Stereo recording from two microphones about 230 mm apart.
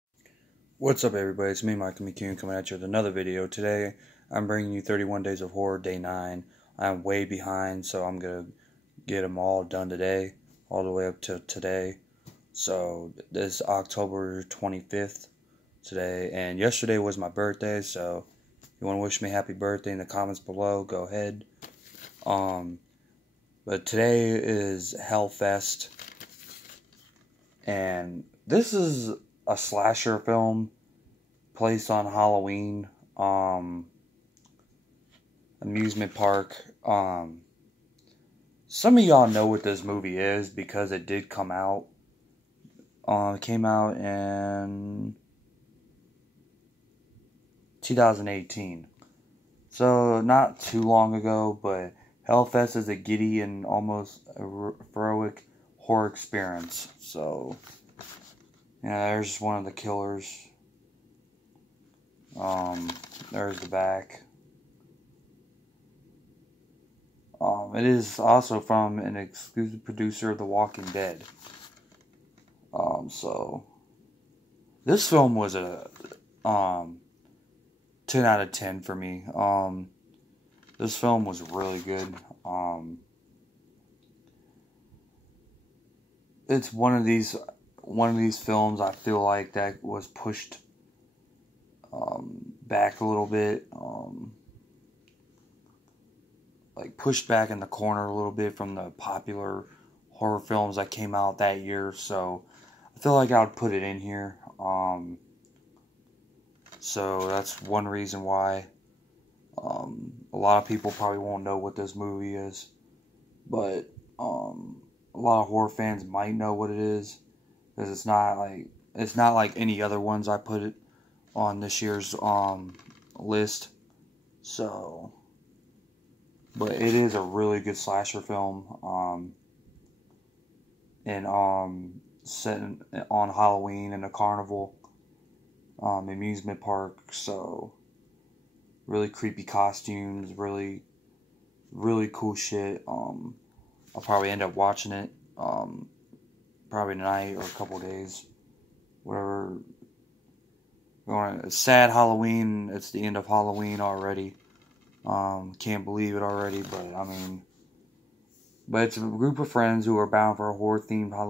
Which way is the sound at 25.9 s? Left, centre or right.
Left.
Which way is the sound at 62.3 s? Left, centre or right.
Centre.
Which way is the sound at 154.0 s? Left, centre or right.
Left.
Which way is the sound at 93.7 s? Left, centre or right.
Centre.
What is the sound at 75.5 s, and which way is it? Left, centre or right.
Speech, centre.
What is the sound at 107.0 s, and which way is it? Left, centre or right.
Speech, left.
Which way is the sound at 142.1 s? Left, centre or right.
Centre.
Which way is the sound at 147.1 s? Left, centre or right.
Centre.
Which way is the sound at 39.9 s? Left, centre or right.
Centre.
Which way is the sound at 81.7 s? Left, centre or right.
Left.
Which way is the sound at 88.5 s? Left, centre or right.
Centre.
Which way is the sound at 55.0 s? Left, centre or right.
Centre.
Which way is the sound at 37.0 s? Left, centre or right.
Centre.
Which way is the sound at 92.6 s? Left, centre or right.
Centre.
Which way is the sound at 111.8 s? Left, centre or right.
Centre.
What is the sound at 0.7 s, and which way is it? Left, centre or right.
Speech, centre.